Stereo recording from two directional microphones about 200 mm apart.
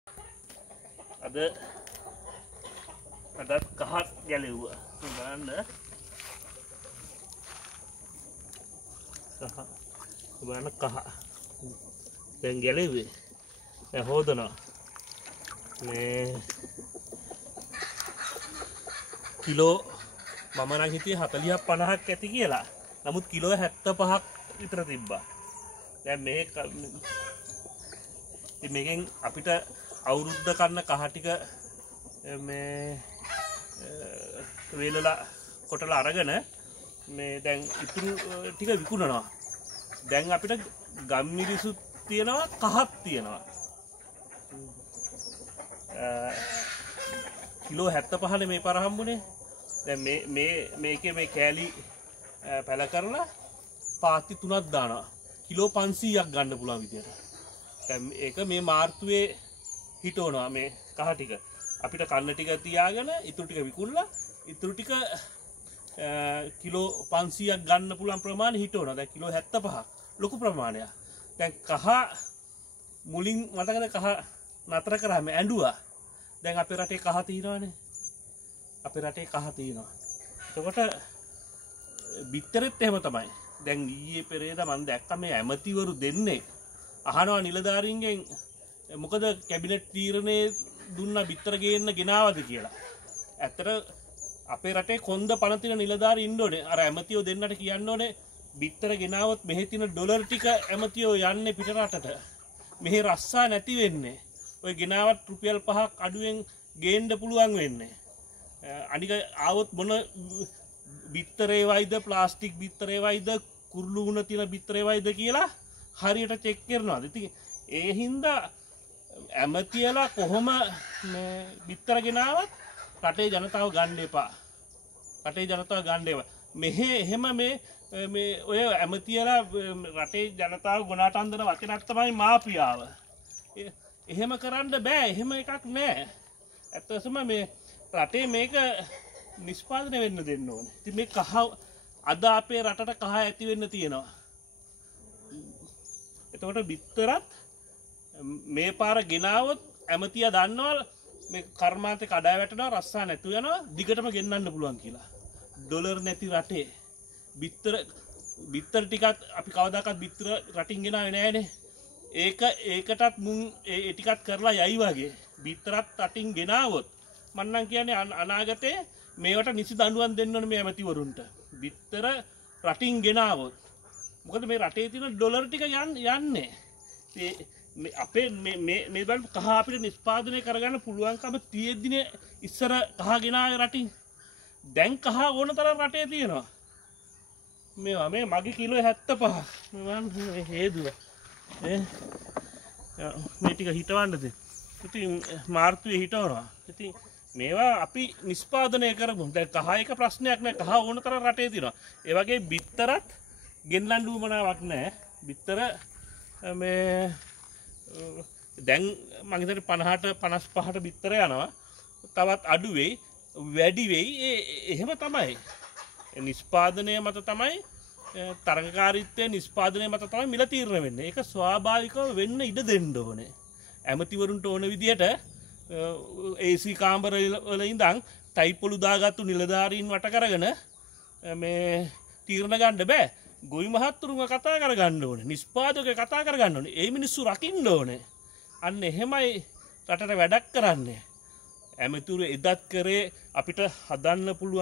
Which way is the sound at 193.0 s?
5° left (ahead or behind).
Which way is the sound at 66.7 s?
20° left (ahead or behind).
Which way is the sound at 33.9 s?
15° left (ahead or behind).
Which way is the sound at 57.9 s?
20° left (ahead or behind).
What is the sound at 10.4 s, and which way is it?
Speech, 15° left (ahead or behind).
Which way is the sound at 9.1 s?
10° left (ahead or behind).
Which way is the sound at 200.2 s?
10° left (ahead or behind).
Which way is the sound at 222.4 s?
15° left (ahead or behind).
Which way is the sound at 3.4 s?
5° left (ahead or behind).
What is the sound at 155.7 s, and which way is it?
Speech, 20° left (ahead or behind).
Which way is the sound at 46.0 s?
15° left (ahead or behind).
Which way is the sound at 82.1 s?
15° left (ahead or behind).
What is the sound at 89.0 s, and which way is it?
Speech, 20° left (ahead or behind).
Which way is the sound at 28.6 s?
15° left (ahead or behind).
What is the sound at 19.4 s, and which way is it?
Speech, 20° left (ahead or behind).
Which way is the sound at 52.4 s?
20° left (ahead or behind).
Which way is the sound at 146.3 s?
20° left (ahead or behind).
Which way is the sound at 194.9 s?
Centre (ahead or behind).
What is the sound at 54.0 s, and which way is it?
Speech, 15° left (ahead or behind).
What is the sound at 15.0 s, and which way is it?
Pour, centre (ahead or behind).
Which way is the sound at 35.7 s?
15° left (ahead or behind).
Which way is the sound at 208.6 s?
50° left (ahead or behind).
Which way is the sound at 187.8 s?
25° left (ahead or behind).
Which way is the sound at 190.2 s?
5° left (ahead or behind).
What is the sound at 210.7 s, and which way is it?
Speech, 15° left (ahead or behind).